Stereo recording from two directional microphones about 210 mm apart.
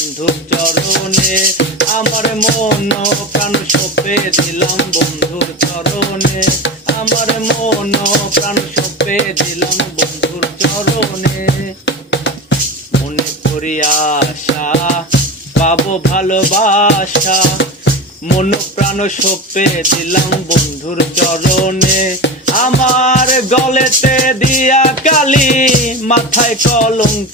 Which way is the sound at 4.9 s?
55° left (ahead or behind).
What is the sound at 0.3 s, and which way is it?
Music, 55° left (ahead or behind).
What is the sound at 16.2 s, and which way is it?
Music, 40° left (ahead or behind).